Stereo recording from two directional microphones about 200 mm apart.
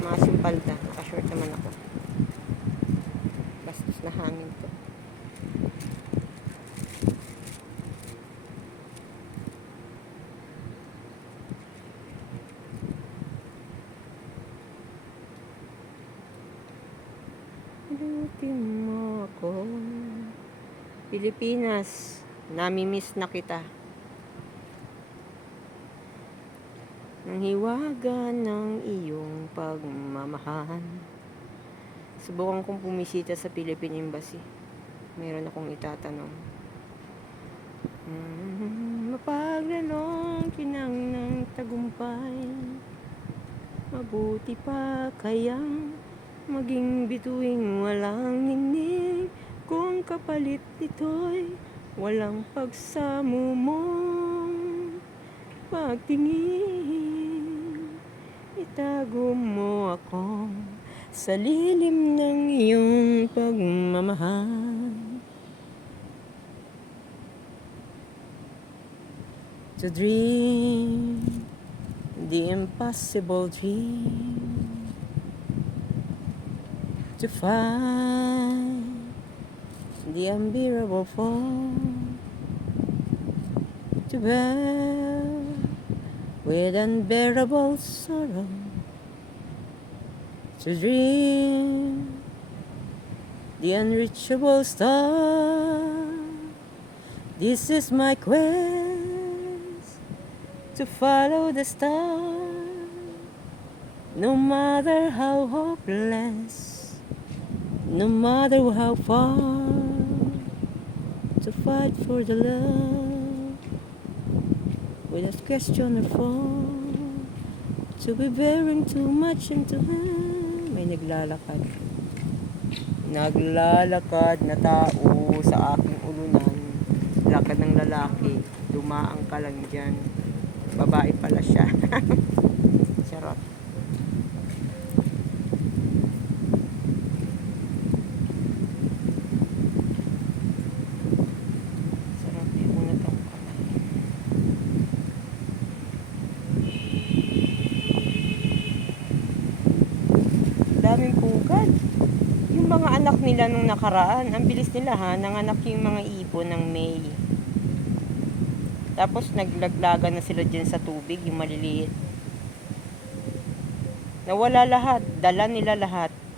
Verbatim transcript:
Mga simpalda. Naka-short naman ako. Bastos na hangin to. Lutin mo ako. Pilipinas, nami-miss na kita. Nang hiwaga ng iyong pagmamahal. Subukan kong pumisita sa Philippine Embassy. Meron akong itatanong. Mm, mapaglalong kinang ng tagumpay. Mabuti pa kayang maging bituing walang ningning. Kung kapalit nito'y walang pagsamo mong pagtingin. Itago mo ako sa lilim ng iyong pagmamahal. To dream the impossible dream. To find the unbearable fall. To bear with unbearable sorrow. To dream the unreachable star. This is my quest, to follow the star. No matter how hopeless, no matter how far, to fight for the love without question or fall. To be bearing too much and to have. May naglalakad. Naglalakad na tao sa aking ulunan. Lakad ng lalaki. Dumaang ka lang dyan. Babae pala siya. Charot. Daming pugad. Yung mga anak nila nung nakaraan, ang bilis nila ha, nanganak yung mga ibon ng May. Tapos naglaglaga na sila dyan sa tubig, yung maliliit. Nawala lahat, dala nila lahat.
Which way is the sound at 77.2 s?
20° left (ahead or behind).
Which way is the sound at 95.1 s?
20° left (ahead or behind).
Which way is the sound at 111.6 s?
30° left (ahead or behind).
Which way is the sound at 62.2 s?
40° left (ahead or behind).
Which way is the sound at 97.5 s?
15° left (ahead or behind).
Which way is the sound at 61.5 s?
30° left (ahead or behind).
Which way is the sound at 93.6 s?
20° left (ahead or behind).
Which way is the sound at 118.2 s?
30° left (ahead or behind).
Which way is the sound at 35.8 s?
5° left (ahead or behind).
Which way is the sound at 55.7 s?
10° right (ahead or behind).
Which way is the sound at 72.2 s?
20° left (ahead or behind).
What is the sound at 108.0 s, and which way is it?
Speech, 25° left (ahead or behind).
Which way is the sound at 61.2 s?
15° left (ahead or behind).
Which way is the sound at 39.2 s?
Centre (ahead or behind).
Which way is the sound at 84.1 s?
20° left (ahead or behind).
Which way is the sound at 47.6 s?
Centre (ahead or behind).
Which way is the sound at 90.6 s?
20° left (ahead or behind).